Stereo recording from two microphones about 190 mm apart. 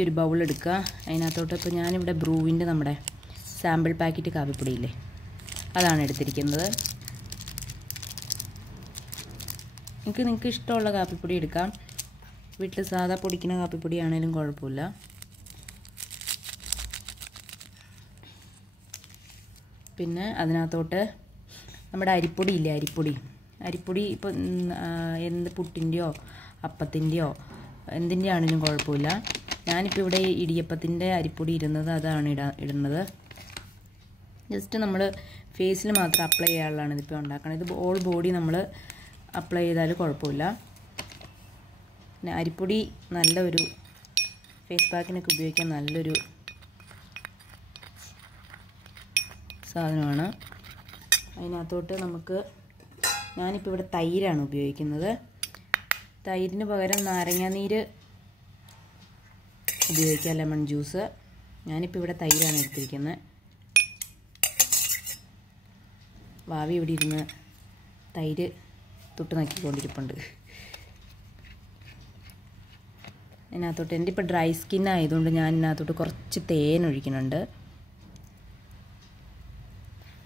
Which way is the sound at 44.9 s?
5° left (ahead or behind).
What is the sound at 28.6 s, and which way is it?
Speech, 55° left (ahead or behind).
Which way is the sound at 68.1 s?
5° left (ahead or behind).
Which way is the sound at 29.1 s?
55° left (ahead or behind).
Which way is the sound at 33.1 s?
55° left (ahead or behind).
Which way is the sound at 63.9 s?
50° left (ahead or behind).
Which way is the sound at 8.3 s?
10° left (ahead or behind).